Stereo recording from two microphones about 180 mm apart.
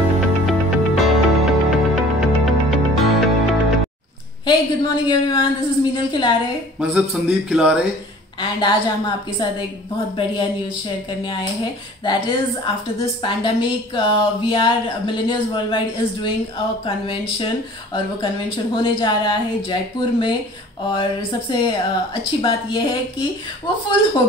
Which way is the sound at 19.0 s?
25° left (ahead or behind).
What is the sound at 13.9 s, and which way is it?
Speech, 30° left (ahead or behind).